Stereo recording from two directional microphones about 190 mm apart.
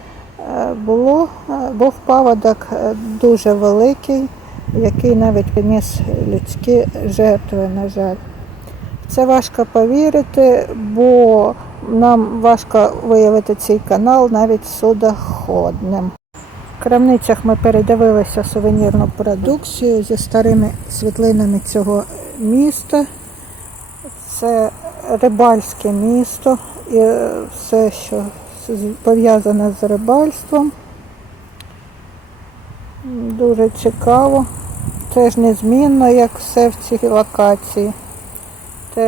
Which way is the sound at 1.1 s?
Centre (ahead or behind).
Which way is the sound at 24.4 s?
5° right (ahead or behind).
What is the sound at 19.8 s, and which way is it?
Speech, 25° right (ahead or behind).